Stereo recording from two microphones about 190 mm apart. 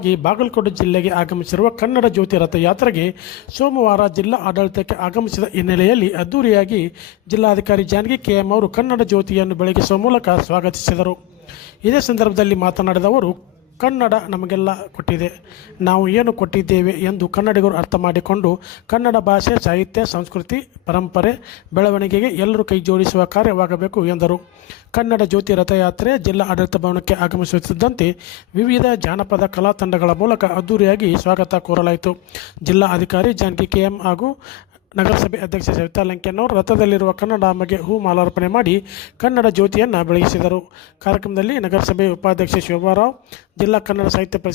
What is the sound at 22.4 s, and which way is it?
Speech, 55° left (ahead or behind).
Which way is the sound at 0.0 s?
50° left (ahead or behind).